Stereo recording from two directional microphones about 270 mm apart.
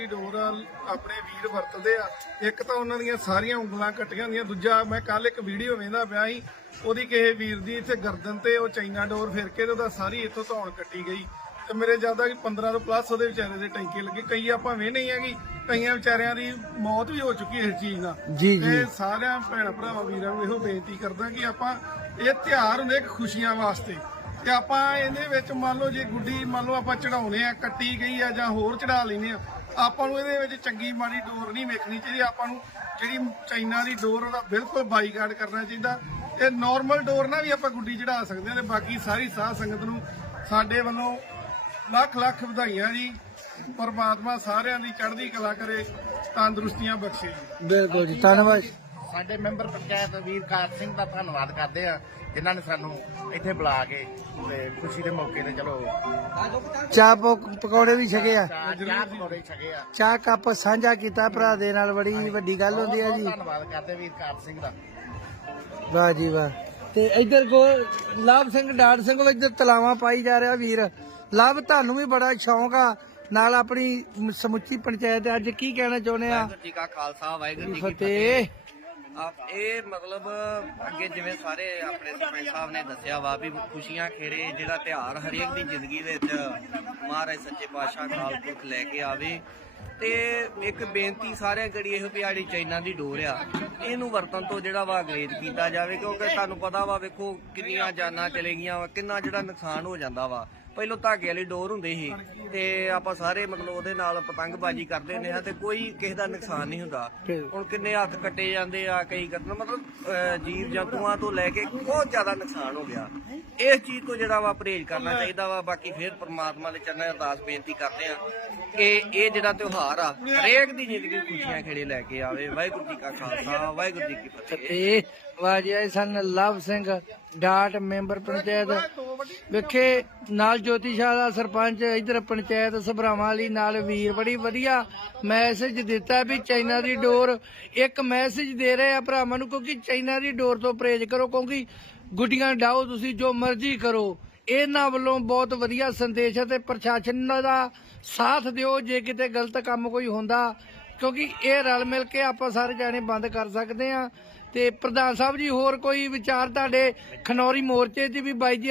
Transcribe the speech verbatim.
ਡੋਰ ਆਪਣੇ ਵੀਰ ਵਰਤਦੇ ਆ। ਇੱਕ ਤਾਂ ਉਹਨਾਂ ਦੀਆਂ ਸਾਰੀਆਂ ਉਂਗਲਾਂ ਕੱਟੀਆਂ ਹੁੰਦੀਆਂ, ਦੂਜਾ ਮੈਂ ਕੱਲ ਇੱਕ ਵੀਡੀਓ ਵੇਖਦਾ ਪਿਆ ਸੀ, ਉਹਦੀ ਕਿਸੇ ਵੀਰ ਦੀ ਇੱਥੇ ਗਰਦਨ ਤੇ ਉਹ ਚਾਈਨਾ ਡੋਰ ਫਿਰ ਕੇ ਤੇ ਉਹਦਾ ਸਾਰੀ ਇੱਥੋਂ ਧੌਣ ਕੱਟੀ ਗਈ ਤੇ ਮੇਰੇ ਜ਼ਿਆਦਾ ਕਿ ਪੰਦਰਾਂ ਤੋਂ ਪਲੱਸ ਉਹਦੇ ਵਿਚਾਰੇ ਦੇ ਟੈਂਕੇ ਲੱਗੇ। ਕਈ ਆਪਾਂ ਵੇਖ ਨਹੀਂ ਹੈਗੀ, ਕਈਆਂ ਵਿਚਾਰਿਆਂ ਦੀ ਮੌਤ ਵੀ ਹੋ ਚੁੱਕੀ ਇਸ ਚੀਜ਼ ਨਾਲ। ਤੇ ਸਾਰਿਆਂ ਭੈਣ ਭਰਾਵਾਂ ਵੀਰਾਂ ਨੂੰ ਇਹੋ ਬੇਨਤੀ ਕਰਦਾ ਕਿ ਆਪਾਂ ਇਹ ਤਿਉਹਾਰ ਹੁੰਦੇ ਖੁਸ਼ੀਆਂ ਵਾਸਤੇ ਤੇ ਆਪਾਂ ਇਹਦੇ ਵਿੱਚ ਮੰਨ ਲਓ ਜੇ ਗੁੱਡੀ ਮੰਨ ਲਓ ਆਪਾਂ ਚੜਾਉਣੇ ਆ, ਕੱਟੀ ਗਈ ਆ ਜਾਂ ਹੋਰ ਚੜਾ ਲੈਨੇ ਆ, ਆਪਾਂ ਨੂੰ ਇਹਦੇ ਵਿੱਚ ਚੰਗੀ ਮਾੜੀ ਡੋਰ ਨਹੀਂ ਵੇਖਣੀ ਚਾਹੀਦੀ। ਆਪਾਂ ਨੂੰ ਜਿਹੜੀ ਚਾਈਨਾ ਦੀ ਡੋਰ ਉਹਦਾ ਬਿਲਕੁਲ ਬਾਈਕਾਟ ਕਰਨਾ ਚਾਹੀਦਾ। ਇਹ ਨੋਰਮਲ ਡੋਰ ਨਾਲ ਵੀ ਆਪਾਂ ਗੁੱਡੀ ਚੜਾ ਸਕਦੇ ਹਾਂ। ਤੇ ਬਾਕੀ ਸਾਰੀ ਸਾਧ ਸੰਗਤ ਨੂੰ ਸਾਡੇ ਵੱਲੋਂ ਲੱਖ ਲੱਖ ਵਧਾਈਆਂ ਜੀ। ਪਰਮਾਤਮਾ ਸਾਰਿਆਂ ਦੀ ਚੜ੍ਹਦੀ ਕਲਾ ਕਰੇ, ਤੰਦਰੁਸਤੀਆਂ ਬਖਸ਼ੇ ਜੀ। ਬਿਲਕੁਲ ਜੀ, ਧੰਨਵਾਦ। ਸਾਡੇ ਮੈਂਬਰ ਪੰਚਾਇਤ ਵੀਰ ਕਾਰ ਸਿੰਘ ਦਾ ਧੰਨਵਾਦ ਕਰਦੇ ਆ ਜਿਨ੍ਹਾਂ ਨੇ ਸਾਨੂੰ ਇੱਥੇ ਬੁਲਾ ਕੇ ਤੇ ਖੁਸ਼ੀ ਦੇ ਮੌਕੇ ਤੇ ਚਲੋ ਚਾਹ ਪਕੌੜੇ ਵੀ ਛਕੇ ਆ, ਚਾਹ ਪਕੌੜੇ ਛਕੇ ਆ, ਚਾਹ ਕੱਪ ਸਾਂਝਾ ਕੀਤਾ ਭਰਾ ਦੇ ਨਾਲ, ਬੜੀ ਵੱਡੀ ਗੱਲ ਹੁੰਦੀ ਹੈ ਜੀ। ਧੰਨਵਾਦ ਕਰਦੇ ਵੀਰ ਕਾਰ ਸਿੰਘ ਦਾ। ਵਾਹ ਜੀ ਵਾਹ। ਤੇ ਇੱਧਰ ਕੋ ਲਾਭ ਸਿੰਘ ਡਾਟ ਸਿੰਘ ਇੱਧਰ ਤਲਾਵਾਂ ਪਾਈ ਜਾ ਰਿਹਾ ਵੀਰ। ਲਾਭ ਤੁਹਾਨੂੰ ਵੀ ਬੜਾ ਸ਼ੌਂਕ ਆ, ਨਾਲ ਆਪਣੀ ਸਮੁੱਚੀ ਪੰਚਾਇਤ ਅੱਜ ਕੀ ਕਹਿਣਾ ਚਾਹੁੰਦੇ ਆ? ਵਾਹਿਗੁਰੂ ਜੀ ਕਾ ਖਾਲਸਾ ਵਾਹਿਗੁਰੂ ਜੀ ਕੀ ਫਤਿਹ। ਇਹ ਮਤਲਬ ਅੱਗੇ ਜਿਵੇਂ ਸਾਰੇ ਆਪਣੇ ਸਰਪੰਚ ਸਾਹਿਬ ਨੇ ਦੱਸਿਆ ਵਾ ਵੀ ਖੁਸ਼ੀਆਂ ਖੇੜੇ ਜਿਹੜਾ ਤਿਉਹਾਰ ਹਰੇਕ ਦੀ ਜ਼ਿੰਦਗੀ ਵਿੱਚ ਮਹਾਰਾਜ ਸੱਚੇ ਪਾਤਸ਼ਾਹ ਅਕਾਲ ਪੁਰਖ ਲੈ ਕੇ ਆਵੇ। ਤੇ ਇੱਕ ਬੇਨਤੀ ਸਾਰਿਆਂ ਕਰੀ ਇਹੋ ਵੀ ਜਿਹੜੀ ਚਾਈਨਾ ਦੀ ਡੋਰ ਆ ਇਹਨੂੰ ਵਰਤਣ ਤੋਂ ਜਿਹੜਾ ਵਾ ਅੰਗਰੇਜ਼ ਕੀਤਾ ਜਾਵੇ, ਕਿਉਂਕਿ ਤੁਹਾਨੂੰ ਪਤਾ ਵਾ ਵੇਖੋ ਕਿੰਨੀਆਂ ਜਾਨਾਂ ਚਲੇ ਗਈਆਂ ਵਾ, ਕਿੰਨਾ ਜਿਹੜਾ ਨੁਕਸਾਨ ਹੋ ਜਾਂਦਾ ਵਾ। ਪਹਿਲੋਂ ਧਾਗੇ ਵਾਲੀ ਡੋਰ ਹੁੰਦੀ ਸੀ ਤੇ ਆਪਾਂ ਸਾਰੇ ਮਤਲਬ ਉਹਦੇ ਨਾਲ ਪਤੰਗਬਾਜ਼ੀ ਕਰਦੇ ਹੁੰਦੇ ਹਾਂ ਤੇ ਕੋਈ ਕਿਸੇ ਦਾ ਨੁਕਸਾਨ ਨਹੀਂ ਹੁੰਦਾ। ਹੁਣ ਕਿੰਨੇ ਹੱਥ ਕੱਟੇ ਜਾਂਦੇ ਆ, ਕਈ ਕੱਟਣ ਮਤਲਬ ਜੀਵ ਜੰਤੂਆਂ ਤੋਂ ਲੈ ਕੇ ਬਹੁਤ ਜ਼ਿਆਦਾ ਨੁਕਸਾਨ ਹੋ ਗਿਆ। ਇਸ ਚੀਜ਼ ਤੋਂ ਜਿਹੜਾ ਵਾ ਪਰਹੇਜ਼ ਕਰਨਾ ਚਾਹੀਦਾ ਵਾ। ਬਾਕੀ ਫਿਰ ਪਰਮਾਤਮਾ ਦੇ ਚਰਨਾਂ 'ਚ ਅਰਦਾਸ ਬੇਨਤੀ ਕਰਦੇ ਆ ਕਿ ਇਹ ਜਿਹੜਾ ਤਿਉਹਾਰ ਆ ਹਰੇਕ ਦੀ ਜ਼ਿੰਦਗੀ ਖੁਸ਼ੀਆਂ ਖੇੜੇ ਲੈ ਕੇ ਆਵੇ। ਵਾਹਿਗੁਰੂ ਜੀ ਕਾ ਖਾਲਸਾ ਵਾਹਿਗੁਰੂ ਜੀ ਕੀ ਫਤਿਹ। ਵਾਹ ਜੀ, ਸਨ ਲਵ ਸਿੰਘ ਡਾਟ ਮੈਂਬਰ ਪੰਚਾਇਤ ਵੇਖੇ, ਨਾਲ ਜੋਤੀ ਸ਼ਾਹ ਦਾ ਸਰਪੰਚ, ਇੱਧਰ ਪੰਚਾਇਤ ਸਭਰਾਵਾਂ ਵਾਲੀ ਨਾਲ ਵੀਰ। ਬੜੀ ਵਧੀਆ ਮੈਸੇਜ ਦਿੱਤਾ ਵੀ ਚਾਈਨਾ ਦੀ ਡੋਰ, ਇੱਕ ਮੈਸੇਜ ਦੇ ਰਹੇ ਆ ਭਰਾਵਾਂ ਨੂੰ ਕਿਉਂਕਿ ਚਾਈਨਾ ਦੀ ਡੋਰ ਤੋਂ ਪਰਹੇਜ਼ ਕਰੋ, ਕਿਉਂਕਿ ਗੁੱਡੀਆਂ ਡਾਓ ਤੁਸੀਂ ਜੋ ਮਰਜ਼ੀ ਕਰੋ। ਇਹਨਾਂ ਵੱਲੋਂ ਬਹੁਤ ਵਧੀਆ ਸੰਦੇਸ਼ ਹੈ ਤੇ ਪ੍ਰਸ਼ਾਸਨ ਦਾ ਸਾਥ ਦਿਓ ਜੇ ਕਿਤੇ ਗਲਤ ਕੰਮ ਕੋਈ ਹੁੰਦਾ, ਕਿਉਂਕਿ ਇਹ ਰਲ ਮਿਲ ਕੇ ਆਪਾਂ ਸਾਰੇ ਜਾਣੇ ਬੰਦ ਕਰ ਸਕਦੇ ਆ। ਤੇ ਪ੍ਰਧਾਨ ਸਾਹਿਬ ਜੀ ਹੋਰ ਕੋਈ ਵਿਚਾਰ ਤੁਹਾਡੇ ਖਨੌਰੀ ਮੋਰਚੇ 'ਚ ਵੀ ਬਾਈ ਜੀ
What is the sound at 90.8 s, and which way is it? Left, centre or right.
Speech, centre.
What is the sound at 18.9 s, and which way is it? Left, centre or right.
A man's voice, centre.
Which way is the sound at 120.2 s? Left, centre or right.
Left.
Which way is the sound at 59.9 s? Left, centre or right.
Centre.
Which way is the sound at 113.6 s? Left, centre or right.
Centre.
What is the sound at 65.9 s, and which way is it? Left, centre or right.
Speech, centre.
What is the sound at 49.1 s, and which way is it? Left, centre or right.
A man's voice, centre.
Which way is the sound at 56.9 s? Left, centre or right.
Centre.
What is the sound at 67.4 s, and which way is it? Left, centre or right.
Speech, right.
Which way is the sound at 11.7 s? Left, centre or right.
Centre.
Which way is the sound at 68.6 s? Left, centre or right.
Right.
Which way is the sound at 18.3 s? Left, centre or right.
Centre.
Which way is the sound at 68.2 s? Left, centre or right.
Right.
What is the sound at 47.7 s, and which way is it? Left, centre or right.
Speech, centre.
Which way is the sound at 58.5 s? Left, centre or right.
Centre.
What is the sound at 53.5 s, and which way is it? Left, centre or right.
A man's voice, centre.